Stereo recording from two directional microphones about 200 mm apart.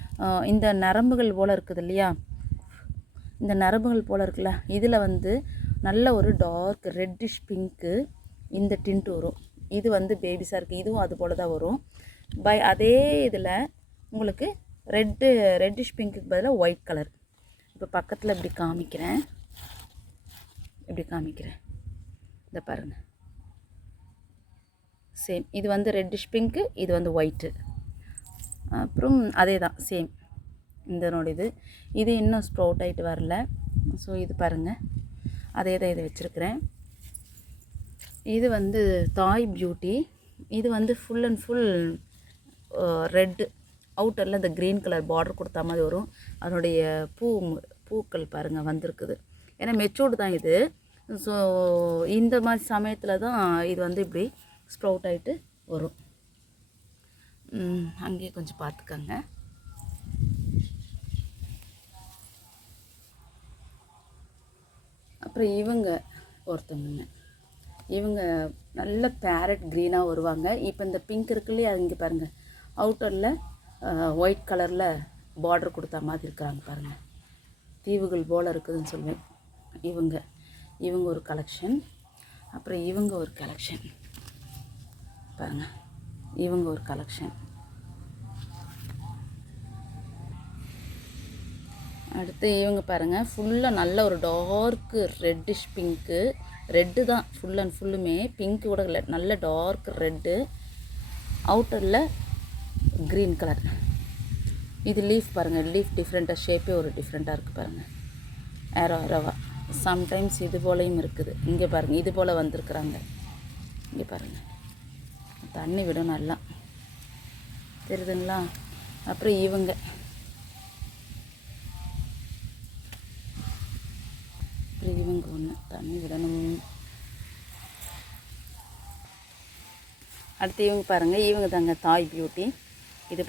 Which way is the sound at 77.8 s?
20° left (ahead or behind).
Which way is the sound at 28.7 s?
10° left (ahead or behind).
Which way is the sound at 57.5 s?
Centre (ahead or behind).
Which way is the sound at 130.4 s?
10° left (ahead or behind).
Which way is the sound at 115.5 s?
20° left (ahead or behind).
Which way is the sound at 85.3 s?
20° left (ahead or behind).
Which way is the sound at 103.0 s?
15° left (ahead or behind).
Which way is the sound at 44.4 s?
10° left (ahead or behind).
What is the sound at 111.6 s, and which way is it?
Speech, 20° left (ahead or behind).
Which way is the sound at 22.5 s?
Centre (ahead or behind).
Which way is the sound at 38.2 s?
5° left (ahead or behind).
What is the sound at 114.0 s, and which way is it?
Speech, 20° left (ahead or behind).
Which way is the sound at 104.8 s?
20° left (ahead or behind).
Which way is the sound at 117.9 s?
15° left (ahead or behind).